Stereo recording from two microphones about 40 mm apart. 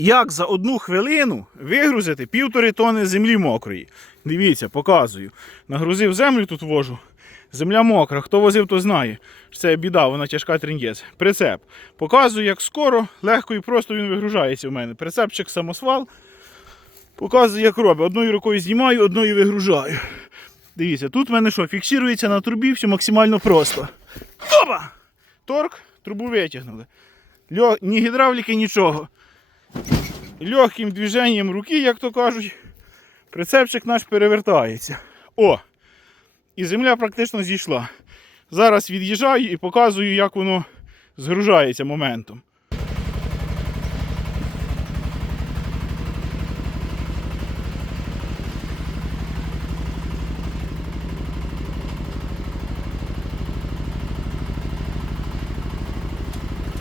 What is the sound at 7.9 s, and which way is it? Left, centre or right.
Speech, left.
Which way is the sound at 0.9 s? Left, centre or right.
Right.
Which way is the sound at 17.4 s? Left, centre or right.
Right.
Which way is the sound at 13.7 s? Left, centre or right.
Left.